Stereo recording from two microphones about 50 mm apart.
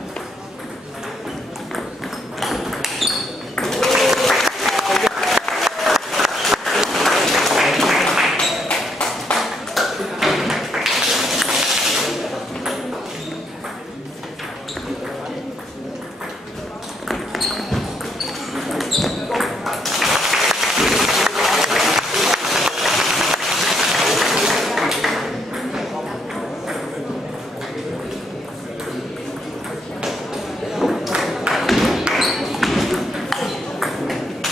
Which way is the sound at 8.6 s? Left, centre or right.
Centre.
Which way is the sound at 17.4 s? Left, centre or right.
Centre.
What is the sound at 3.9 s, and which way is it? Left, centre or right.
Applause, centre.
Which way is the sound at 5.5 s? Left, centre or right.
Centre.